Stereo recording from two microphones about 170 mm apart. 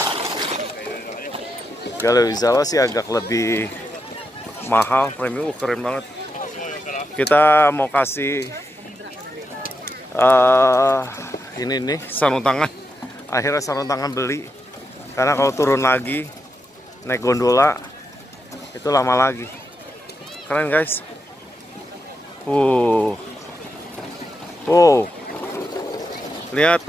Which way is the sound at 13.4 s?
20° left (ahead or behind).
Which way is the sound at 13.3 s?
20° left (ahead or behind).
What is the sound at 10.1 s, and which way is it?
Speech, 15° left (ahead or behind).